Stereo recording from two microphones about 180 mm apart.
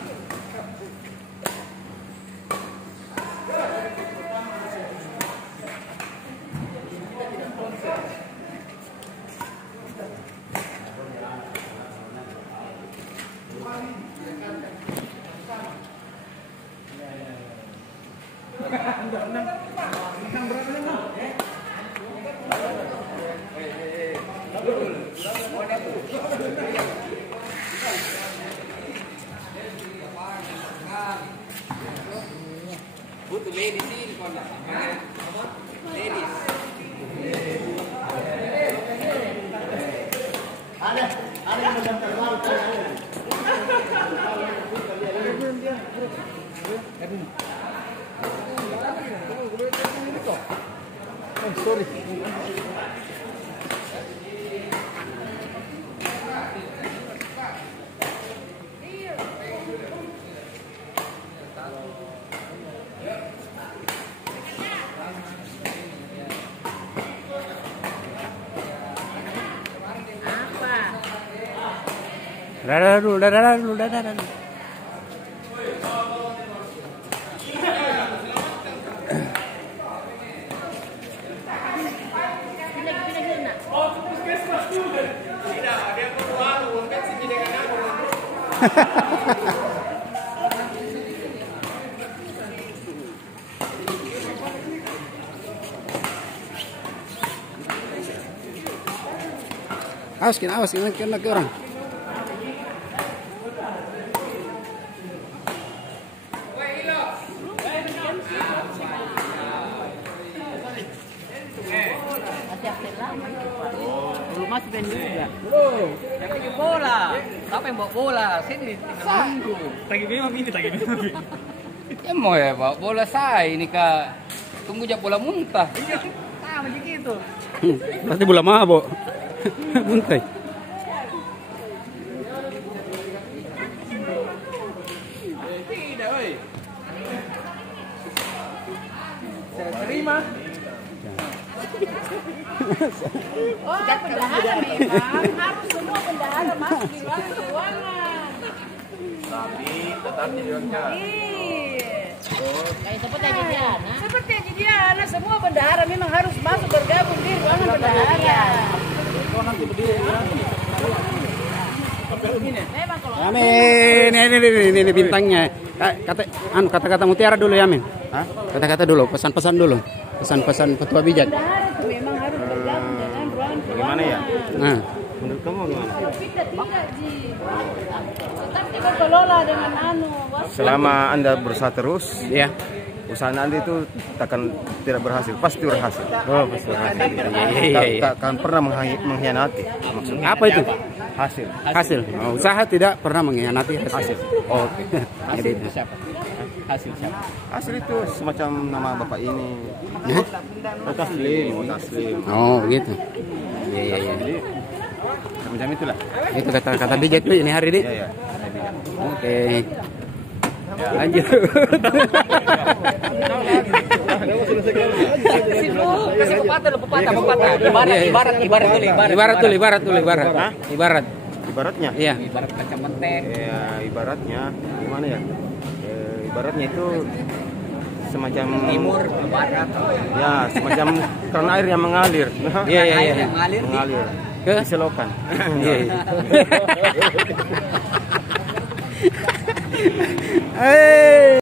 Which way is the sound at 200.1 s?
20° left (ahead or behind).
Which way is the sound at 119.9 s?
60° left (ahead or behind).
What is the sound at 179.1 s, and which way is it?
Speech, 45° left (ahead or behind).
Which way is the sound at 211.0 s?
10° left (ahead or behind).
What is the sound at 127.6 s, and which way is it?
Speech, 10° left (ahead or behind).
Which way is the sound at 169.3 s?
35° left (ahead or behind).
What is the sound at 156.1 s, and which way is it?
Speech, 15° left (ahead or behind).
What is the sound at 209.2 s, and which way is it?
Speech, 10° left (ahead or behind).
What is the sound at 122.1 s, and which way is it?
Speech, 15° right (ahead or behind).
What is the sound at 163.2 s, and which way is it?
A man's voice, 30° left (ahead or behind).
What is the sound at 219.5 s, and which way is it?
Speech, 5° left (ahead or behind).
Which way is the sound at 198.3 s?
25° left (ahead or behind).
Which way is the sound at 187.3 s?
10° left (ahead or behind).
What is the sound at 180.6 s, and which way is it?
A man's voice, 5° left (ahead or behind).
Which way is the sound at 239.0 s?
Centre (ahead or behind).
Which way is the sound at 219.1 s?
Centre (ahead or behind).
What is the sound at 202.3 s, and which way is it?
Speech, 25° left (ahead or behind).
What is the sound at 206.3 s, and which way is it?
Speech, 20° left (ahead or behind).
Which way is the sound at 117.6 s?
10° right (ahead or behind).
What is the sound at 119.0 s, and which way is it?
Speech, 20° right (ahead or behind).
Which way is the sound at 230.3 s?
10° left (ahead or behind).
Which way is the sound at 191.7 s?
10° left (ahead or behind).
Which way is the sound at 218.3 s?
45° right (ahead or behind).